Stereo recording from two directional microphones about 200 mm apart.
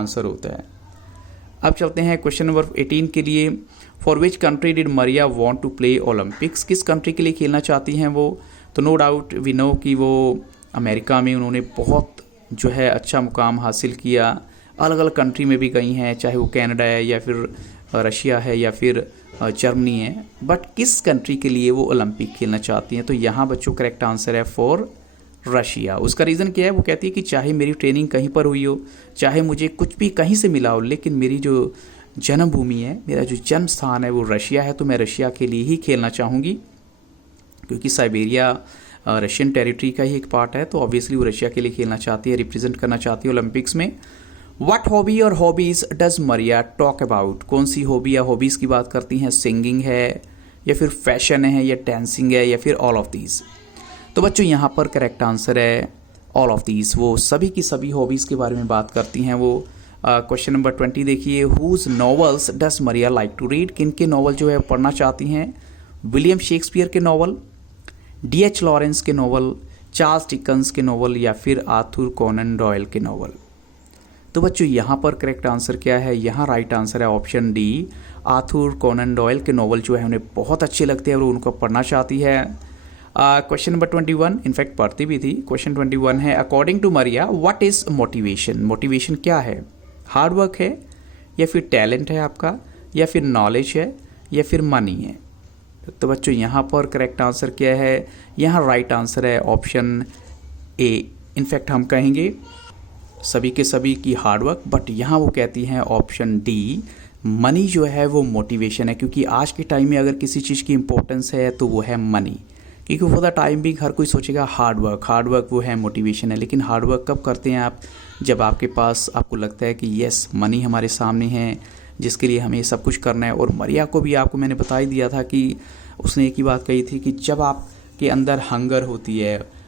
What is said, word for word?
Answer होता है। अब चलते हैं क्वेश्चन नंबर अठारह के लिए। For which country did Maria want to play Olympics? किस कंट्री के लिए खेलना चाहती हैं वो? तो नो डाउट वी नो कि वो अमेरिका में उन्होंने बहुत जो है अच्छा मुकाम हासिल किया। अलग अलग कंट्री में भी गई हैं, चाहे वो कनाडा है या फिर रशिया है या फिर जर्मनी है, बट किस कंट्री के लिए वो ओलंपिक खेलना चाहती हैं? तो यहाँ बच्चों करेक्ट आंसर है फॉर रशिया। उसका रीज़न क्या है? वो कहती है कि चाहे मेरी ट्रेनिंग कहीं पर हुई हो, चाहे मुझे कुछ भी कहीं से मिला हो, लेकिन मेरी जो जन्मभूमि है, मेरा जो जन्म स्थान है वो रशिया है, तो मैं रशिया के लिए ही खेलना चाहूँगी। क्योंकि साइबेरिया रशियन टेरिटरी का ही एक पार्ट है, तो ऑब्वियसली वो रशिया के लिए खेलना चाहती है, रिप्रेजेंट करना चाहती है ओलंपिक्स में। व्हाट हॉबी और hobbies does Maria talk about? कौन सी हॉबी या हॉबीज़ की बात करती हैं? सिंगिंग है या फिर फैशन है या डांसिंग है या फिर ऑल ऑफ दीज? तो बच्चों यहाँ पर करेक्ट आंसर है ऑल ऑफ दीज। वो सभी की सभी हॉबीज़ के बारे में बात करती हैं वो। क्वेश्चन नंबर ट्वेंटी देखिए। Whose novels does Maria like to read? किन के नॉवल जो है पढ़ना चाहती हैं? विलियम शेक्सपियर के नॉवल, डी एच लॉरेंस के नॉवल, चार्ल्स डिकन्स के नॉवल या फिर आर्थर कोनन डॉयल के नॉवल? तो बच्चों यहाँ पर करेक्ट आंसर क्या है? यहाँ राइट आंसर है option D, Arthur Conan dial के नॉवल जो है उन्हें बहुत अच्छे लगते हैं और उनको पढ़ना चाहती है। Question number twenty one, in fact पढ़ती भी थी। क्वेश्चन ट्वेंटी वन है according to Maria what is motivation? Motivation क्या है? हार्ड वर्क है या फिर टैलेंट है आपका या फिर नॉलेज है या फिर मनी है? तो बच्चों यहाँ पर करेक्ट आंसर क्या है? यहाँ राइट आंसर है ऑप्शन ए। इनफैक्ट हम कहेंगे सभी के सभी की हार्ड वर्क, बट यहाँ वो कहती हैं ऑप्शन डी, मनी जो है वो मोटिवेशन है। क्योंकि आज के टाइम में अगर किसी चीज़ की इंपॉर्टेंस है तो वो है मनी। क्योंकि फॉर द टाइम भी हर कोई सोचेगा हार्ड वर्क, हार्ड वर्क वो है मोटिवेशन है, लेकिन हार्ड वर्क कब करते हैं आप? जब आपके पास आपको लगता है कि येस मनी हमारे सामने है जिसके लिए हमें सब कुछ करना है। और मरिया को भी आपको मैंने बता ही दिया था कि उसने एक ही बात कही थी कि जब आपके अंदर हंगर होती है,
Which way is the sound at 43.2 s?
50° right (ahead or behind).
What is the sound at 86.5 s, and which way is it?
Speech, 55° right (ahead or behind).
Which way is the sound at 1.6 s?
45° right (ahead or behind).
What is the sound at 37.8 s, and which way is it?
Speech, 50° right (ahead or behind).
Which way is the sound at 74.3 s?
50° right (ahead or behind).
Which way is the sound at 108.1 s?
45° right (ahead or behind).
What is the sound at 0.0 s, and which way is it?
Speech, 30° right (ahead or behind).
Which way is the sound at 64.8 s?
45° right (ahead or behind).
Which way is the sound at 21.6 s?
45° right (ahead or behind).